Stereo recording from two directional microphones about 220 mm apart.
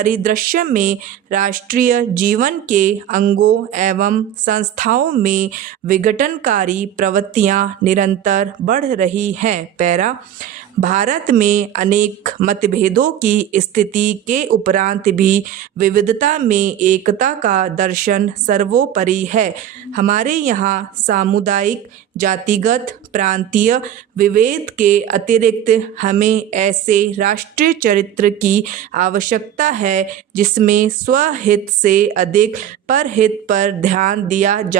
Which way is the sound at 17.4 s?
35° right (ahead or behind).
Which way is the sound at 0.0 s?
35° right (ahead or behind).